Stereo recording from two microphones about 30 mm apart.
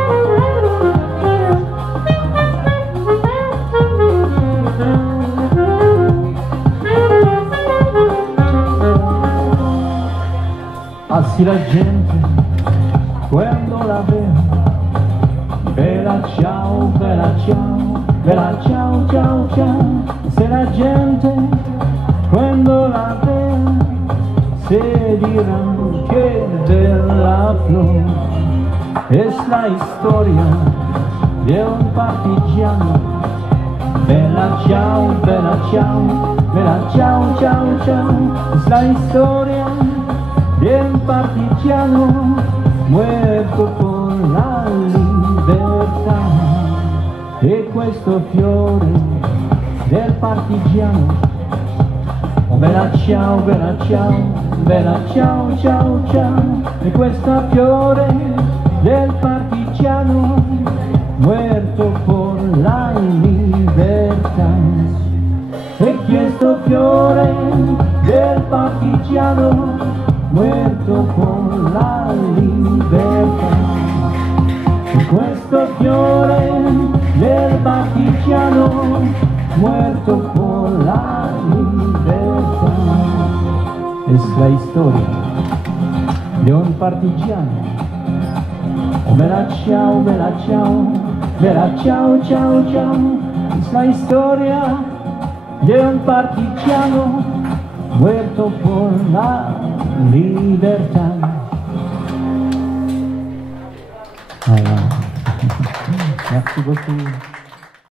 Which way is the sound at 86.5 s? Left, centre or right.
Centre.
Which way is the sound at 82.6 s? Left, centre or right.
Right.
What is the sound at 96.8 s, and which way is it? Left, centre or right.
Speech, centre.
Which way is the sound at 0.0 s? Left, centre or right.
Right.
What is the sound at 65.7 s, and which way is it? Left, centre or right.
Music, centre.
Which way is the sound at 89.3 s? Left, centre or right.
Centre.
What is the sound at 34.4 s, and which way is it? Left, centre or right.
Speech, centre.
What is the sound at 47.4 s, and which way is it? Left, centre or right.
Speech, centre.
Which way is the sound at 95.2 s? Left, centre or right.
Centre.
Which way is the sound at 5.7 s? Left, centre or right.
Right.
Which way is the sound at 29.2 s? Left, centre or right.
Centre.